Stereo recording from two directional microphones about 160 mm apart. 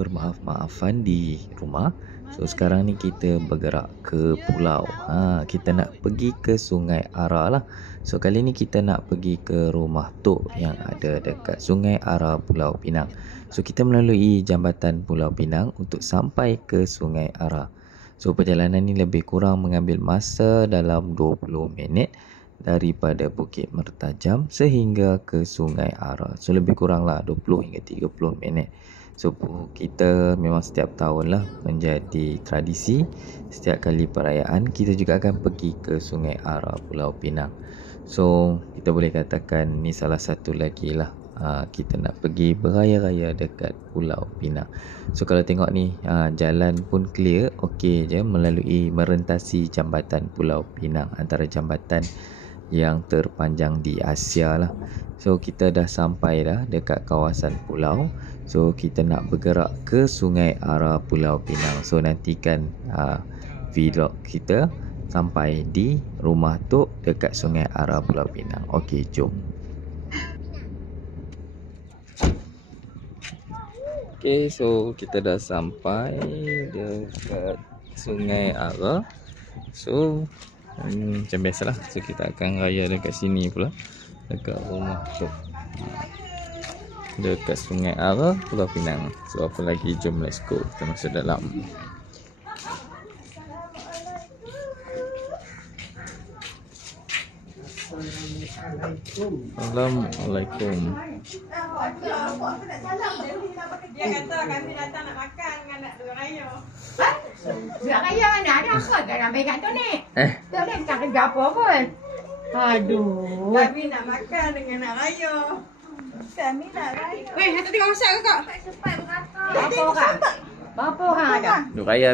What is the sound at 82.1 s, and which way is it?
Speech, 55° left (ahead or behind).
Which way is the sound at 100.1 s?
30° left (ahead or behind).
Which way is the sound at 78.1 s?
40° left (ahead or behind).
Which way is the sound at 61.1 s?
45° right (ahead or behind).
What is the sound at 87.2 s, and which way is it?
Speech, 30° left (ahead or behind).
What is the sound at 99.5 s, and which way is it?
Speech, 20° left (ahead or behind).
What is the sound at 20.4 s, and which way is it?
Speech, 45° right (ahead or behind).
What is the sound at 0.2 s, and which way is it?
Speech, 45° right (ahead or behind).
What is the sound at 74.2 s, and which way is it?
Speech, 40° left (ahead or behind).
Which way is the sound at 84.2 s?
40° left (ahead or behind).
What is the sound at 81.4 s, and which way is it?
Speech, 35° left (ahead or behind).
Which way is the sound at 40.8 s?
35° right (ahead or behind).